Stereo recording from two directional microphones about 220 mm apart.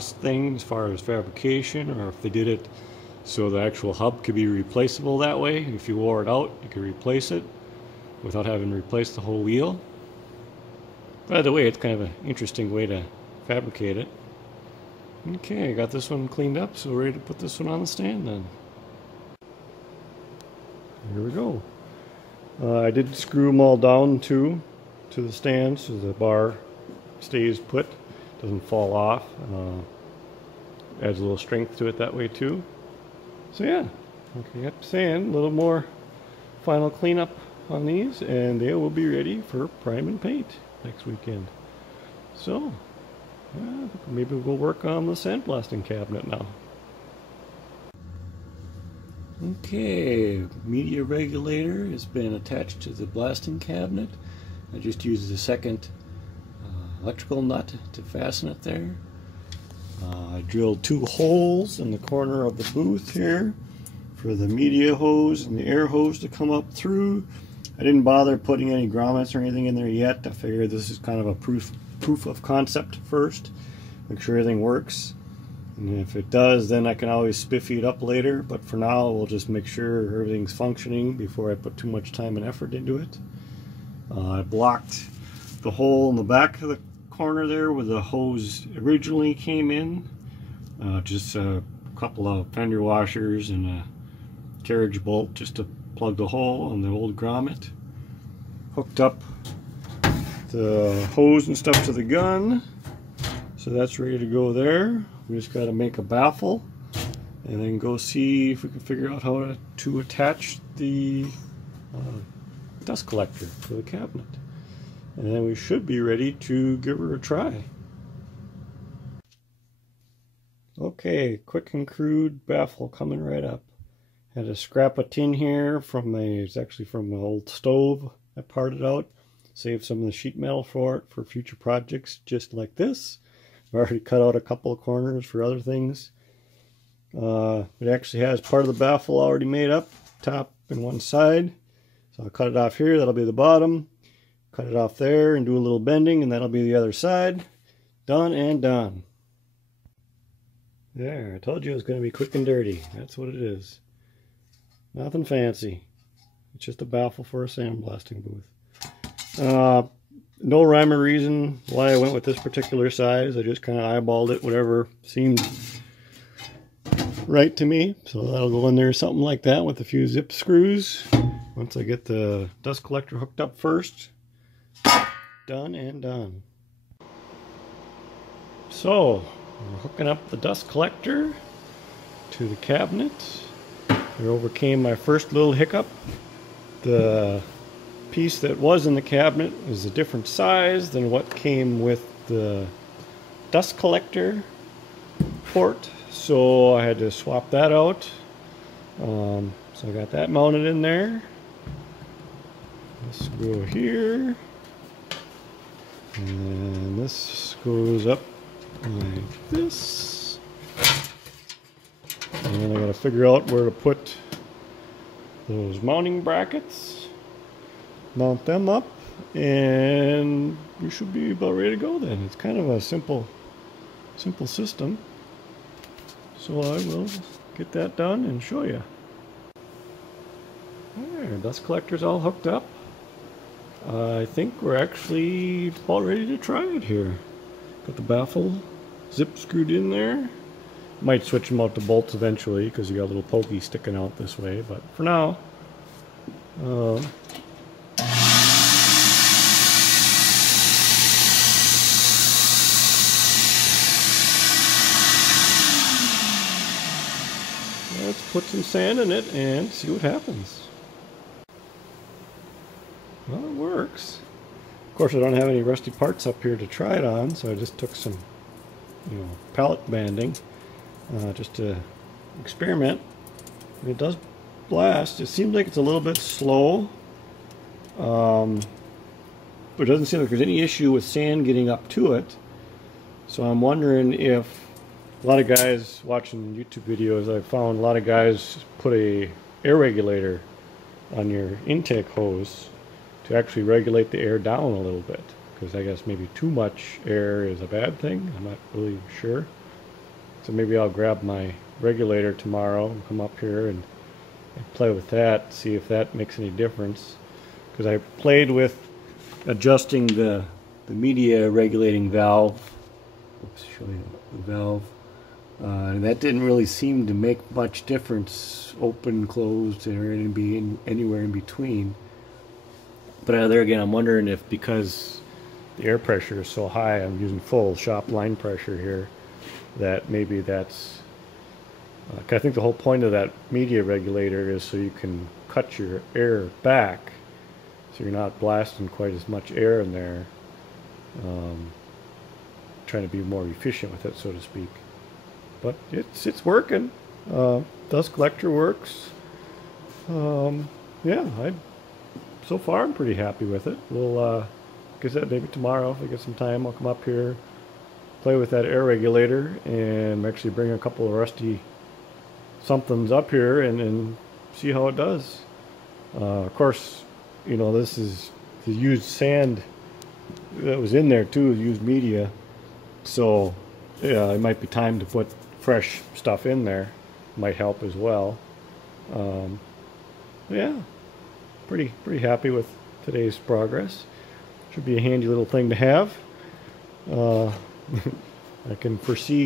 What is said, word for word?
thing as far as fabrication, or if they did it so the actual hub could be replaceable that way. If you wore it out, you could replace it without having to replace the whole wheel. By the way, it's kind of an interesting way to fabricate it. Okay, I got this one cleaned up, so we're ready to put this one on the stand then. Here we go. Uh, I did screw them all down too to the stand so the bar stays put, doesn't fall off. Uh, adds a little strength to it that way too. So yeah, okay, yep, sand, a little more final cleanup on these, and they will be ready for prime and paint next weekend. So yeah, maybe we'll work on the sandblasting cabinet now. Okay, media regulator has been attached to the blasting cabinet. I just used the second uh, electrical nut to fasten it there. Uh, I drilled two holes in the corner of the booth here for the media hose and the air hose to come up through. I didn't bother putting any grommets or anything in there yet. I figured this is kind of a proof proof of concept first. Make sure everything works. And if it does, then I can always spiffy it up later. But for now, we'll just make sure everything's functioning before I put too much time and effort into it. Uh, I blocked the hole in the back of the corner there where the hose originally came in. Uh, just a couple of fender washers and a carriage bolt just to plug the hole on the old grommet. Hooked up the hose and stuff to the gun, so that's ready to go there. We just got to make a baffle and then go see if we can figure out how to, to attach the uh, dust collector to the cabinet, and then we should be ready to give her a try. Okay, quick and crude baffle coming right up. Had a scrap of tin here from a, it's actually from an old stove. I parted out, saved some of the sheet metal for it for future projects just like this. I've already cut out a couple of corners for other things. Uh, it actually has part of the baffle already made up, top and one side. So I'll cut it off here, that'll be the bottom. Cut it off there and do a little bending, and that'll be the other side. Done and done. There, I told you it was going to be quick and dirty. That's what it is. Nothing fancy. It's just a baffle for a sandblasting booth. Uh, no rhyme or reason why I went with this particular size. I just kind of eyeballed it, whatever seemed right to me. So that'll go in there, something like that, with a few zip screws. Once I get the dust collector hooked up first. Done and done. So, we're hooking up the dust collector to the cabinet. I overcame my first little hiccup. The piece that was in the cabinet is a different size than what came with the dust collector port, so I had to swap that out. Um, so I got that mounted in there. This will go here, and this goes up like this. And I gotta figure out where to put those mounting brackets, mount them up, and we should be about ready to go then. It's kind of a simple, simple system. So I will get that done and show you. There, dust collector's all hooked up. Uh, I think we're actually about ready to try it here. Got the baffle zip screwed in there. Might switch them out to bolts eventually because you got a little pokey sticking out this way, but for now, uh, let's put some sand in it and see what happens. Well, it works. Of course, I don't have any rusty parts up here to try it on, so I just took some, you know, pallet banding. Uh, just to experiment. It does blast. It seems like it's a little bit slow, um, but it doesn't seem like there's any issue with sand getting up to it. So I'm wondering if a lot of guys watching YouTube videos, I found a lot of guys put a air regulator on your intake hose to actually regulate the air down a little bit, because I guess maybe too much air is a bad thing. I'm not really sure. So maybe I'll grab my regulator tomorrow and come up here and, and play with that, see if that makes any difference. Because I played with adjusting the, the media regulating valve. Let's show you the valve. Uh, and that didn't really seem to make much difference, open, closed, or in be in, anywhere in between. But uh, there again, I'm wondering if because the air pressure is so high, I'm using full shop line pressure here, that maybe that's uh, I think the whole point of that media regulator is so you can cut your air back so you're not blasting quite as much air in there, um, trying to be more efficient with it, so to speak. But it's it's working. Uh, dust collector works. Um, yeah, I so far I'm pretty happy with it. We'll uh, like I said, maybe tomorrow if I get some time I'll come up here, play with that air regulator, and actually bring a couple of rusty somethings up here and, and see how it does. Uh, of course, you know, this is the used sand that was in there too, used media. So yeah, it might be time to put fresh stuff in there. Might help as well. Um, yeah, pretty pretty happy with today's progress. Should be a handy little thing to have. Uh, I can foresee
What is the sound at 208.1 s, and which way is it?
Speech, 5° right (ahead or behind).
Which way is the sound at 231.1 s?
5° left (ahead or behind).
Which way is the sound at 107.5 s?
5° left (ahead or behind).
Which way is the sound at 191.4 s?
Centre (ahead or behind).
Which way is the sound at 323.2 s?
5° left (ahead or behind).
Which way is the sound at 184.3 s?
5° left (ahead or behind).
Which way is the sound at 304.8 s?
Centre (ahead or behind).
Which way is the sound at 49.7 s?
15° left (ahead or behind).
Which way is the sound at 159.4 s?
5° left (ahead or behind).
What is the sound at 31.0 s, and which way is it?
Speech, 5° left (ahead or behind).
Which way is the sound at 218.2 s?
10° right (ahead or behind).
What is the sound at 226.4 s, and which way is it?
Speech, centre (ahead or behind).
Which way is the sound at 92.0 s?
Centre (ahead or behind).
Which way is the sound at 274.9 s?
5° right (ahead or behind).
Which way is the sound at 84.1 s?
5° left (ahead or behind).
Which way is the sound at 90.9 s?
5° left (ahead or behind).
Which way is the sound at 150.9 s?
5° left (ahead or behind).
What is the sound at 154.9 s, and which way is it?
Speech, 10° left (ahead or behind).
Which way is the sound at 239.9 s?
5° left (ahead or behind).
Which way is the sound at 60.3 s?
5° left (ahead or behind).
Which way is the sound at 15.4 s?
5° left (ahead or behind).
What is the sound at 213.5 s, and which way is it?
Speech, 5° left (ahead or behind).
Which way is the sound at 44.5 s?
10° left (ahead or behind).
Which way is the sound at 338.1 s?
5° left (ahead or behind).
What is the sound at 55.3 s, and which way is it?
Speech, 15° left (ahead or behind).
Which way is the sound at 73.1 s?
Centre (ahead or behind).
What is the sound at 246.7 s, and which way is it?
Speech, 5° left (ahead or behind).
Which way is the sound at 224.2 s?
Centre (ahead or behind).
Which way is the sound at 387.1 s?
10° left (ahead or behind).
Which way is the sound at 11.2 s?
5° left (ahead or behind).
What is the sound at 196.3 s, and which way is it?
Speech, 5° left (ahead or behind).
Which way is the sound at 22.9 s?
5° left (ahead or behind).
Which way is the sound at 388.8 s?
Centre (ahead or behind).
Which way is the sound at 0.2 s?
5° left (ahead or behind).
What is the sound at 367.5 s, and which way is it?
Speech, centre (ahead or behind).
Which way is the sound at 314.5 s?
10° left (ahead or behind).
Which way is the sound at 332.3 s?
5° left (ahead or behind).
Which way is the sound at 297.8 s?
Centre (ahead or behind).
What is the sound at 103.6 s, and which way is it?
Speech, centre (ahead or behind).